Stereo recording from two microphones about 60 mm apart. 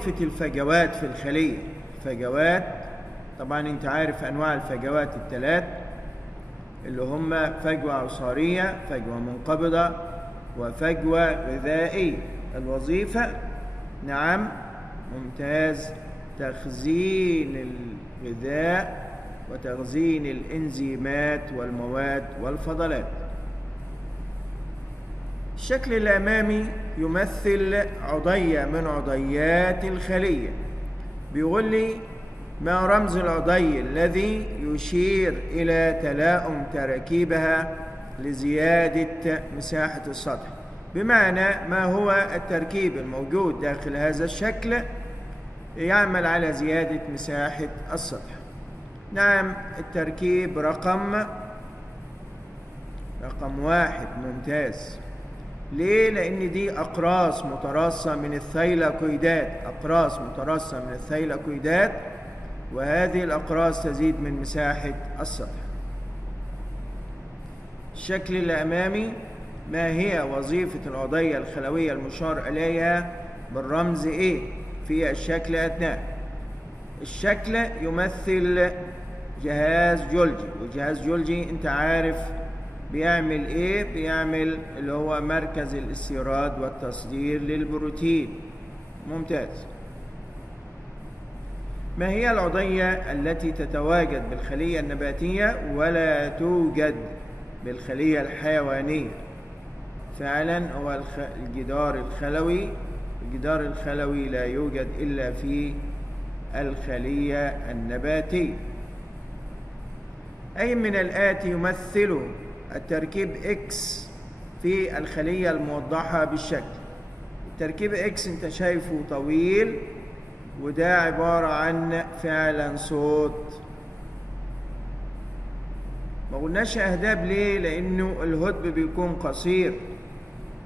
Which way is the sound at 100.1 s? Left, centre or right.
Centre.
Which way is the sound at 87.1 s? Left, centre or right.
Centre.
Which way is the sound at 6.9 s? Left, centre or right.
Centre.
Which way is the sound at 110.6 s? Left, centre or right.
Centre.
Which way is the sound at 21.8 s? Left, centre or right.
Centre.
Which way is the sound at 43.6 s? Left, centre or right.
Centre.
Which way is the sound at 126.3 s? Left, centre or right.
Centre.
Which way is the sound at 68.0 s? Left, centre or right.
Centre.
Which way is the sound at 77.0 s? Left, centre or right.
Centre.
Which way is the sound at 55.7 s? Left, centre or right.
Centre.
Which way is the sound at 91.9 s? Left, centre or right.
Centre.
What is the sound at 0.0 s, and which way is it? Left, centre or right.
A man's voice, centre.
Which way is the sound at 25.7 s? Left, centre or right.
Centre.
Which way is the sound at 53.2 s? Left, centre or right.
Centre.